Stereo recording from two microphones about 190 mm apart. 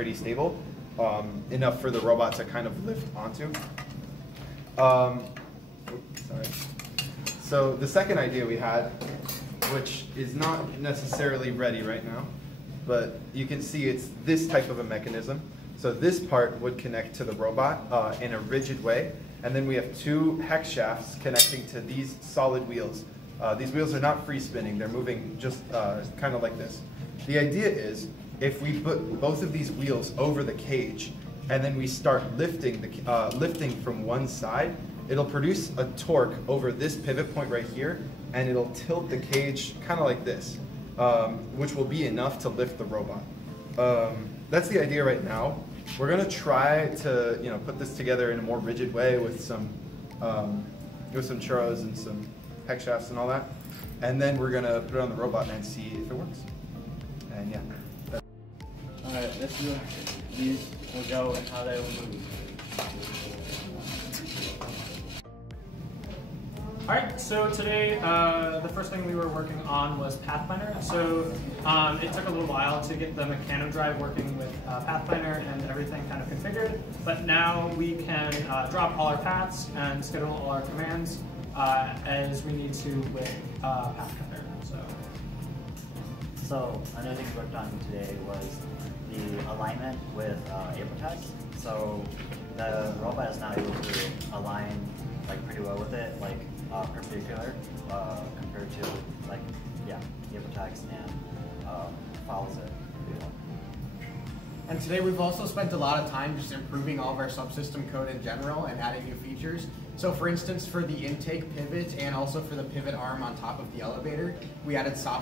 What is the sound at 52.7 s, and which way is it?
Speech, centre (ahead or behind).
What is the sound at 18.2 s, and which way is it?
Speech, 5° left (ahead or behind).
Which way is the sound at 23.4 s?
5° left (ahead or behind).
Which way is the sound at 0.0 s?
5° right (ahead or behind).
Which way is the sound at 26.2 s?
5° left (ahead or behind).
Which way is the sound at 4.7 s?
Centre (ahead or behind).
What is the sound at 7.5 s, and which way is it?
Speech, 5° right (ahead or behind).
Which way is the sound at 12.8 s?
5° left (ahead or behind).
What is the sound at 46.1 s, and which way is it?
Speech, centre (ahead or behind).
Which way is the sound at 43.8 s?
Centre (ahead or behind).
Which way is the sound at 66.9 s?
15° left (ahead or behind).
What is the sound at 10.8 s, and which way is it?
Speech, centre (ahead or behind).